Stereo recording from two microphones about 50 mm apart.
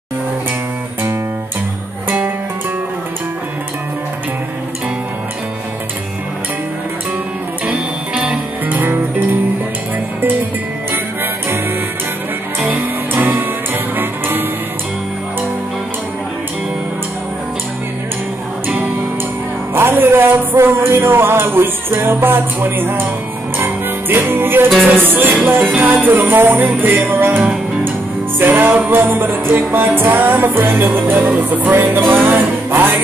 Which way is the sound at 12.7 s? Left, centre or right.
Right.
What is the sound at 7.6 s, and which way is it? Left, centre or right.
Music, right.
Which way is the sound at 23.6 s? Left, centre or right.
Right.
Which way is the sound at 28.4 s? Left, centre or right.
Right.